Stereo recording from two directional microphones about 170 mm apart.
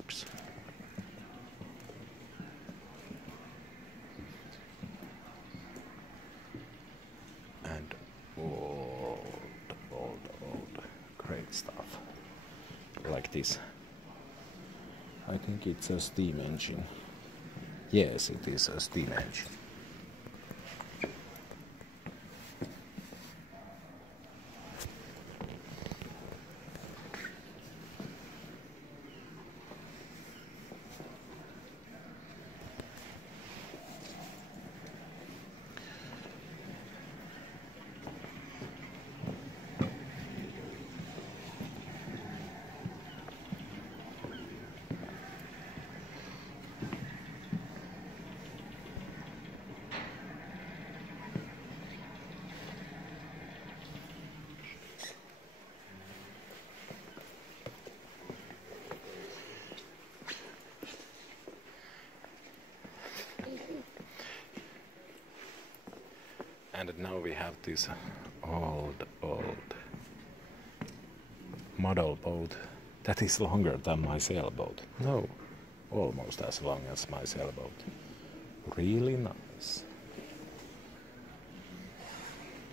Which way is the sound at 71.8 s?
15° left (ahead or behind).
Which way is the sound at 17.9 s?
40° left (ahead or behind).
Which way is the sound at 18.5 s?
25° left (ahead or behind).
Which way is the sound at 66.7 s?
Centre (ahead or behind).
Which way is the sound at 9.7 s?
10° left (ahead or behind).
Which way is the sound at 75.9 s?
10° left (ahead or behind).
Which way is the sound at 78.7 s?
20° left (ahead or behind).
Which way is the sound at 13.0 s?
30° left (ahead or behind).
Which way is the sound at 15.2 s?
35° left (ahead or behind).